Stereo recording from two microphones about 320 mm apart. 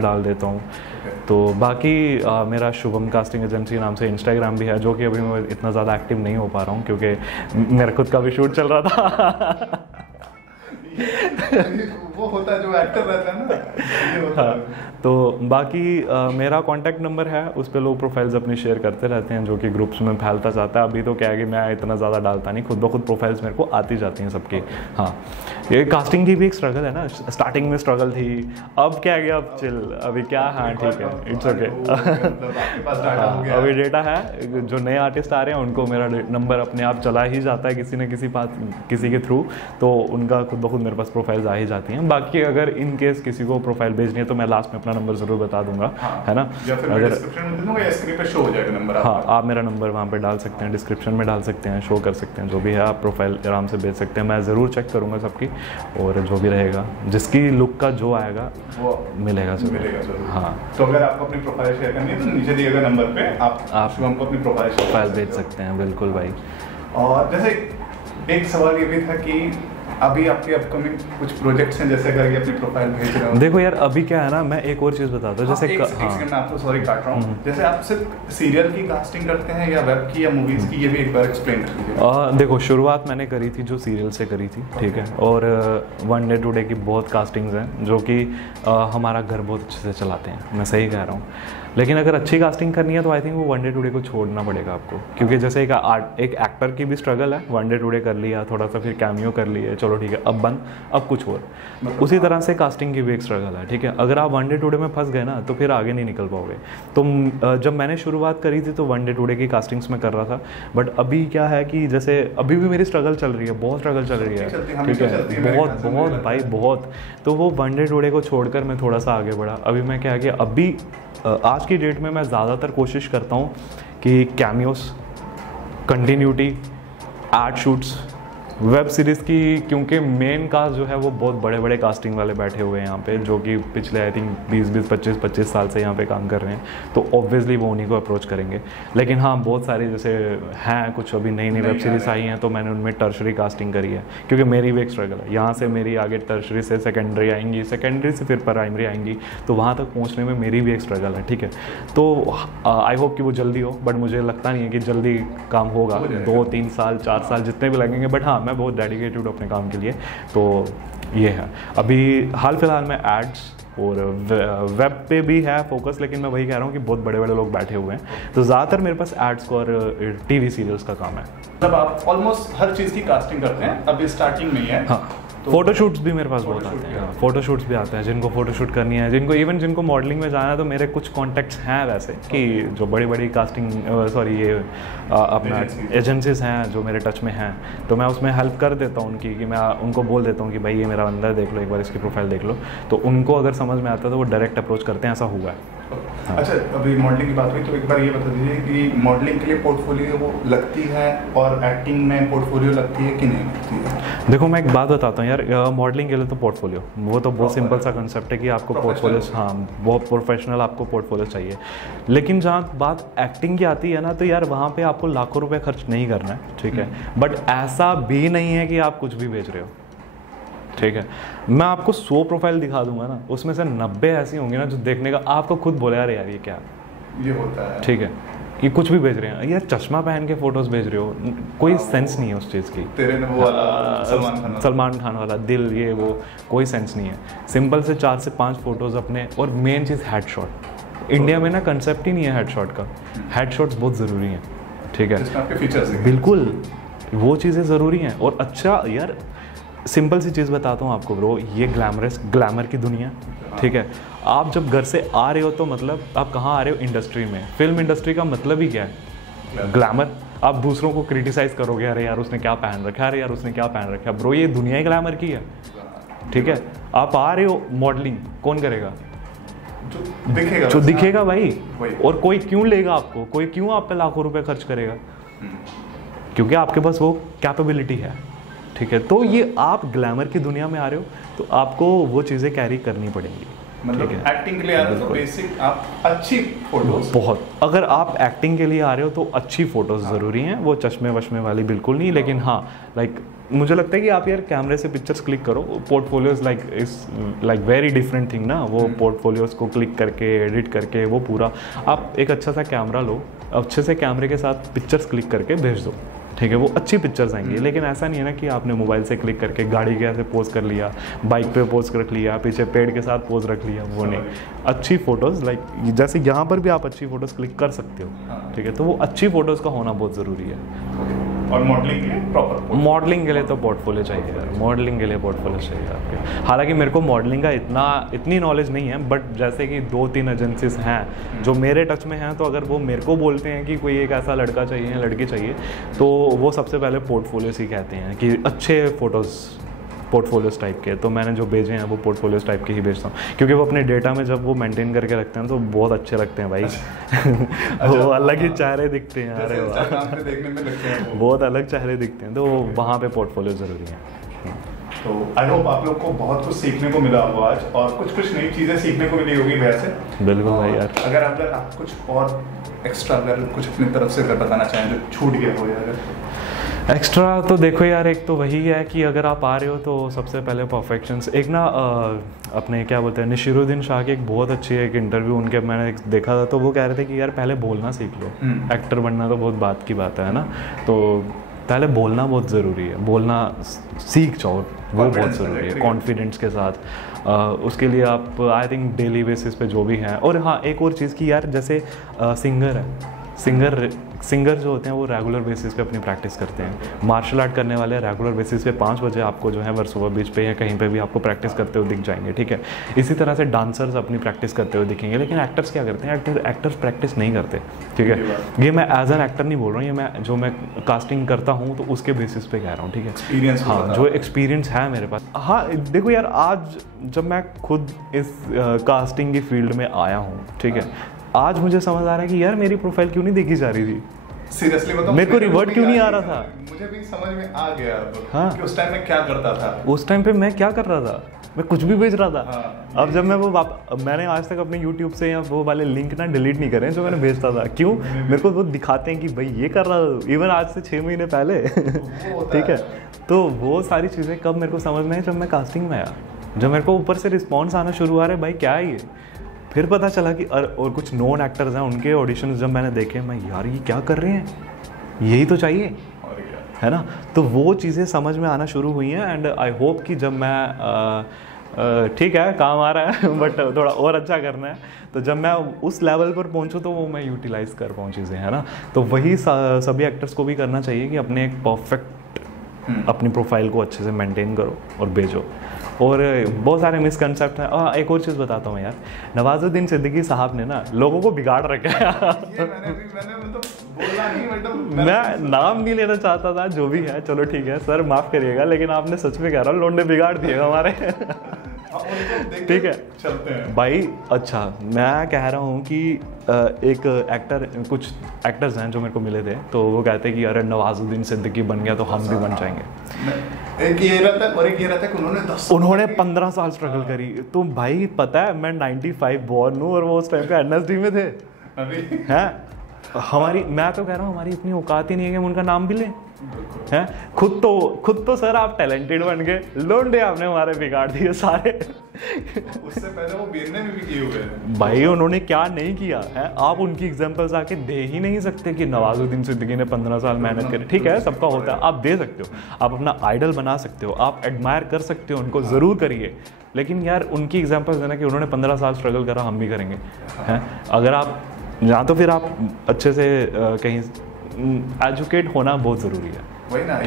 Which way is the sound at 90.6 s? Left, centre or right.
Centre.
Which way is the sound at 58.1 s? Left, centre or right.
Centre.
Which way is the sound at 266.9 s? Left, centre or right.
Centre.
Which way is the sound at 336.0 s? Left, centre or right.
Right.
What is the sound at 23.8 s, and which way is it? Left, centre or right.
Speech, centre.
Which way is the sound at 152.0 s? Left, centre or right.
Right.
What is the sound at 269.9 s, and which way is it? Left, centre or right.
Speech, centre.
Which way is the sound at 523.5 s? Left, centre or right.
Centre.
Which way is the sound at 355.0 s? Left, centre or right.
Centre.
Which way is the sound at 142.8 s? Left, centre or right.
Centre.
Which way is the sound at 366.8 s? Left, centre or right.
Centre.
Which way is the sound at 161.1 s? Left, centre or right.
Centre.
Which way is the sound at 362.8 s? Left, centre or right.
Centre.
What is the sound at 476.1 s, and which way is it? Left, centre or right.
Speech, centre.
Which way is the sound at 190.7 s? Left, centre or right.
Centre.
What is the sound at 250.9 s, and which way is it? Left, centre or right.
Speech, right.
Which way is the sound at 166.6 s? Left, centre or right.
Centre.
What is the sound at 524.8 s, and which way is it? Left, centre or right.
A man's voice, centre.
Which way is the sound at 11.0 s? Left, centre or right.
Centre.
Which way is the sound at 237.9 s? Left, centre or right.
Centre.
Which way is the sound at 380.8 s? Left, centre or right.
Centre.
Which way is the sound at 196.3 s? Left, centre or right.
Centre.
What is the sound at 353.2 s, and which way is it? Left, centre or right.
Speech, right.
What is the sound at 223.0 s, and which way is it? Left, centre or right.
A man's voice, right.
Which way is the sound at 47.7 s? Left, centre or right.
Centre.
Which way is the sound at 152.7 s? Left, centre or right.
Centre.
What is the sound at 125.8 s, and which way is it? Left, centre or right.
A man's voice, centre.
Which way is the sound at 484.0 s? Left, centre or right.
Centre.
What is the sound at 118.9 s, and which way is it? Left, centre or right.
A man's voice, centre.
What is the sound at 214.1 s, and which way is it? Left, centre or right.
Speech, centre.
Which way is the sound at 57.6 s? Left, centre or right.
Right.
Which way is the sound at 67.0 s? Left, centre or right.
Centre.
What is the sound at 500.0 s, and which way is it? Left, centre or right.
A man's voice, centre.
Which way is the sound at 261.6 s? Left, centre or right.
Centre.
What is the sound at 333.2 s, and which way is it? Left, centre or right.
Speech, centre.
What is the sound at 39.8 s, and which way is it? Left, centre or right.
Speech, right.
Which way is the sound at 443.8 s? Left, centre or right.
Centre.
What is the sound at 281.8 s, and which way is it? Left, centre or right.
Speech, right.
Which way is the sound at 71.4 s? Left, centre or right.
Centre.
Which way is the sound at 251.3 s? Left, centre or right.
Centre.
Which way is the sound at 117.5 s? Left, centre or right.
Centre.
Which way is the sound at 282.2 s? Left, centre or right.
Centre.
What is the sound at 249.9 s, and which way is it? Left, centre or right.
Speech, centre.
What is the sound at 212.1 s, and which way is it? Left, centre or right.
A man's voice, centre.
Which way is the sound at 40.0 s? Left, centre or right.
Centre.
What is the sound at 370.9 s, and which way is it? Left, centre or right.
Speech, centre.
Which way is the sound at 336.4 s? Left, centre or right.
Centre.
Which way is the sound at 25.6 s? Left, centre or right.
Centre.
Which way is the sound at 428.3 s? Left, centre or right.
Centre.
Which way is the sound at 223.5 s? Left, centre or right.
Centre.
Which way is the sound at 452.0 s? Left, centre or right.
Centre.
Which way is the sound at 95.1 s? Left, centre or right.
Centre.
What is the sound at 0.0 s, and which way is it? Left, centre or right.
Speech, centre.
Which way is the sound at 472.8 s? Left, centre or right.
Centre.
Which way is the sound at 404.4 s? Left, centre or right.
Centre.